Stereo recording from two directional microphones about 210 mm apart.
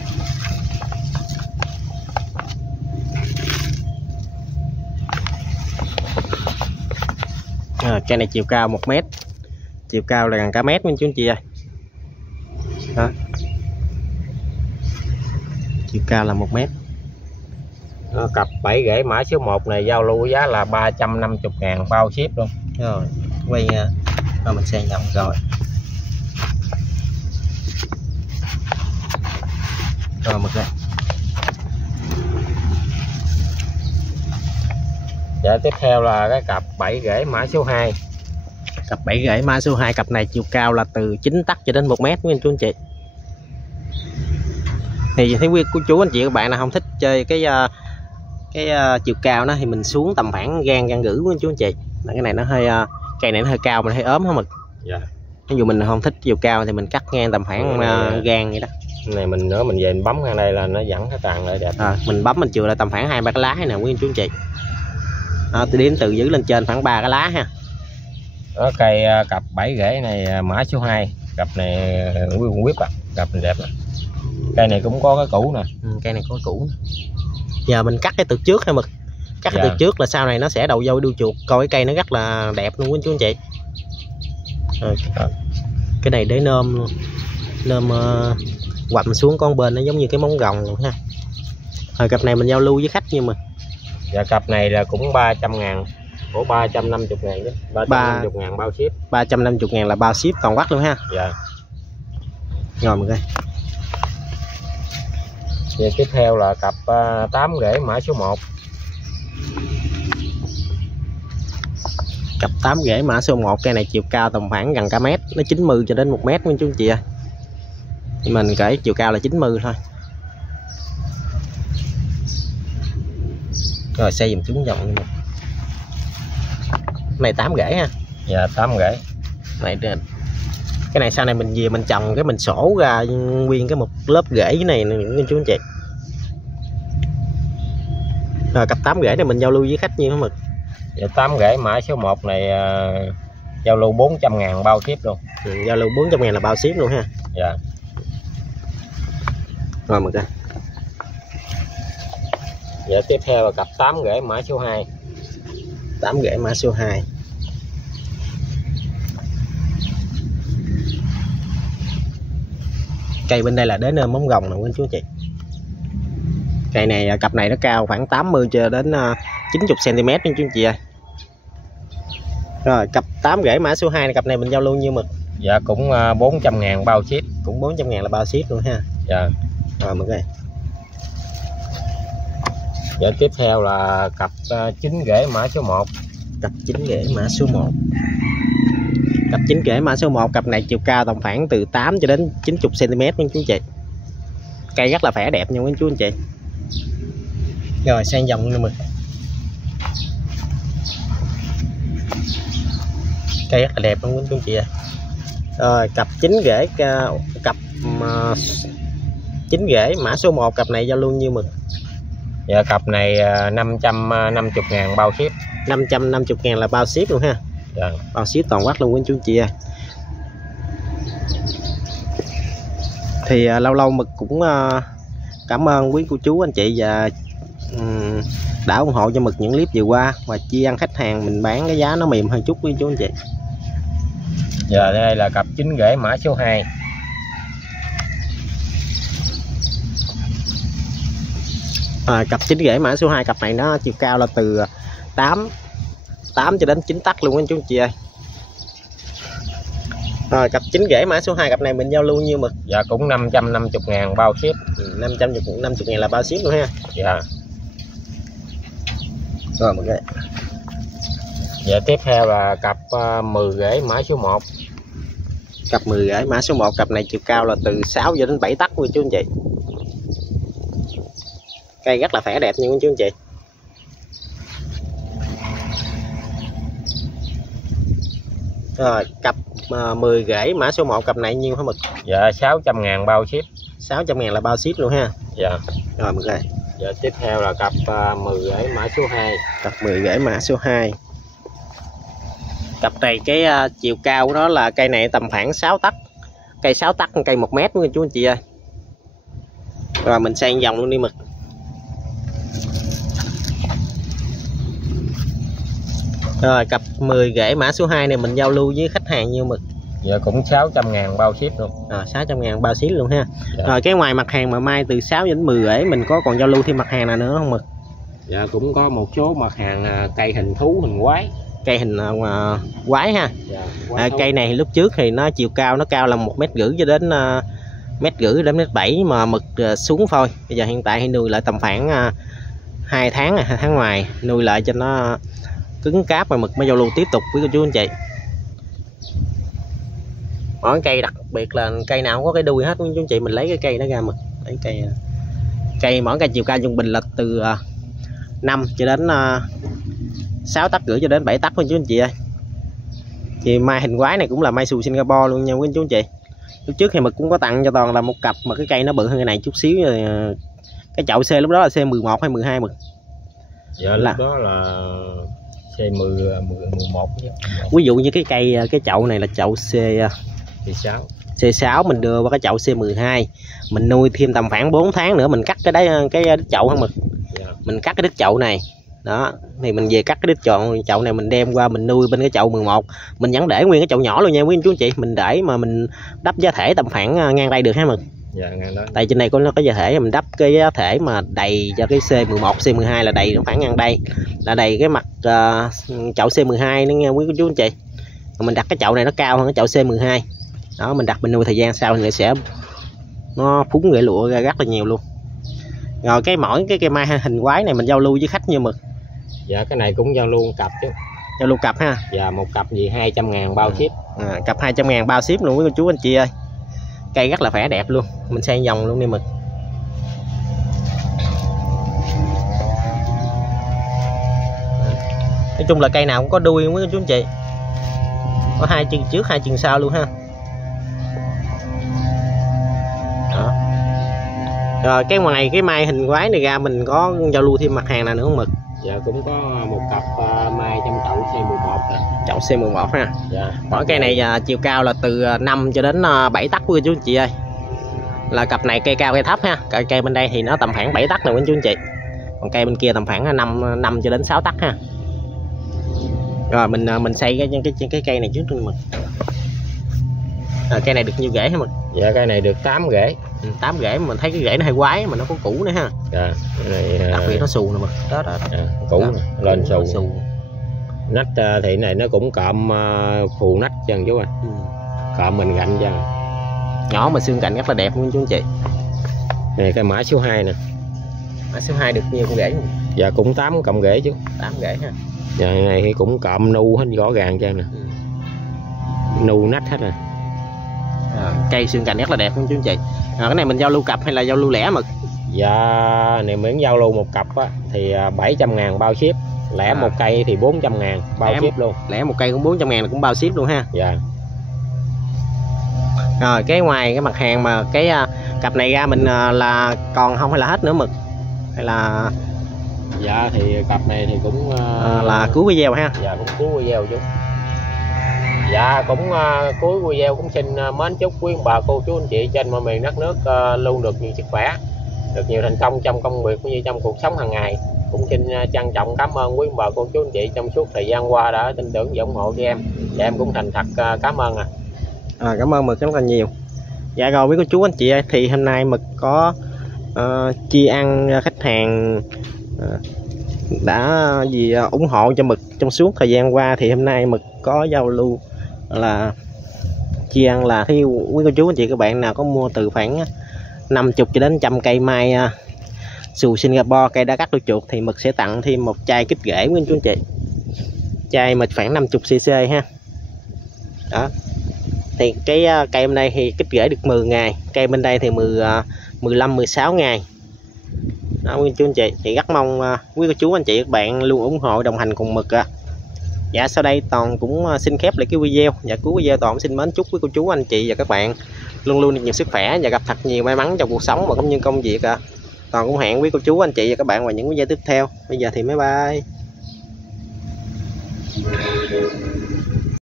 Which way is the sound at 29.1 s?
10° left (ahead or behind).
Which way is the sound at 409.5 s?
40° left (ahead or behind).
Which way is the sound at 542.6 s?
15° right (ahead or behind).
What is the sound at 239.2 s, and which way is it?
Bird, 50° left (ahead or behind).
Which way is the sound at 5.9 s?
25° left (ahead or behind).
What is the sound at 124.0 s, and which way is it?
Speech, centre (ahead or behind).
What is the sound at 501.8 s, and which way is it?
Speech, 5° left (ahead or behind).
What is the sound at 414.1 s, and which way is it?
Speech, 5° left (ahead or behind).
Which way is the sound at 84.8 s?
5° right (ahead or behind).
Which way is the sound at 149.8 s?
5° right (ahead or behind).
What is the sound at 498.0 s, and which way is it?
Speech, 35° right (ahead or behind).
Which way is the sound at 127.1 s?
5° left (ahead or behind).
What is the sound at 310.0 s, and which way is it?
Speech, 15° left (ahead or behind).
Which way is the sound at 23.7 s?
Centre (ahead or behind).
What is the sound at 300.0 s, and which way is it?
Speech, 5° right (ahead or behind).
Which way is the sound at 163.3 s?
5° right (ahead or behind).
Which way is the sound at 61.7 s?
5° right (ahead or behind).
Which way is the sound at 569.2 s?
Centre (ahead or behind).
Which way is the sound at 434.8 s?
5° left (ahead or behind).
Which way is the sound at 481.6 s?
10° right (ahead or behind).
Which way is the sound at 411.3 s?
Centre (ahead or behind).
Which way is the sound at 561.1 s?
Centre (ahead or behind).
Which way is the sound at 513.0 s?
35° right (ahead or behind).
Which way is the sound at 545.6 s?
5° right (ahead or behind).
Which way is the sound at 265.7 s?
Centre (ahead or behind).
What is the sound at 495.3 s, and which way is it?
Speech, 35° right (ahead or behind).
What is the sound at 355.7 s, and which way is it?
Speech, centre (ahead or behind).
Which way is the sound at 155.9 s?
Centre (ahead or behind).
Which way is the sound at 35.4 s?
10° left (ahead or behind).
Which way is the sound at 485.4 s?
45° right (ahead or behind).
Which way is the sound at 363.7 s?
55° left (ahead or behind).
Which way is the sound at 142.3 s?
Centre (ahead or behind).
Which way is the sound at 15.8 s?
5° left (ahead or behind).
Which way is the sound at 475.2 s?
45° right (ahead or behind).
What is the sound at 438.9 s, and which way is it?
Speech, 45° left (ahead or behind).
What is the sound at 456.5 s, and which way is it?
Speech, 5° left (ahead or behind).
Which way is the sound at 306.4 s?
5° left (ahead or behind).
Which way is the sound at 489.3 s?
50° right (ahead or behind).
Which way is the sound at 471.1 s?
40° right (ahead or behind).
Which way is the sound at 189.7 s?
5° left (ahead or behind).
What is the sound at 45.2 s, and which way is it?
Speech, 5° left (ahead or behind).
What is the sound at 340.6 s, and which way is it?
Speech, 5° right (ahead or behind).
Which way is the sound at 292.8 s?
10° right (ahead or behind).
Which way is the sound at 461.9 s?
40° right (ahead or behind).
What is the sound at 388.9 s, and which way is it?
Speech, 5° right (ahead or behind).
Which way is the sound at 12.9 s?
5° left (ahead or behind).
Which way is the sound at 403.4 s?
5° right (ahead or behind).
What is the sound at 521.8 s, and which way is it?
Speech, 5° left (ahead or behind).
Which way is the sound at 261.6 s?
Centre (ahead or behind).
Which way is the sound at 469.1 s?
35° right (ahead or behind).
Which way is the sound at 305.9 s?
15° left (ahead or behind).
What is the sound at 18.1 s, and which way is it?
Speech, 15° left (ahead or behind).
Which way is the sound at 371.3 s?
5° right (ahead or behind).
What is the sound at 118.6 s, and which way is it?
Speech, centre (ahead or behind).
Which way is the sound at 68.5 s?
10° right (ahead or behind).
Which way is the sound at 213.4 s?
Centre (ahead or behind).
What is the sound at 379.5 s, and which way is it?
Speech, 5° right (ahead or behind).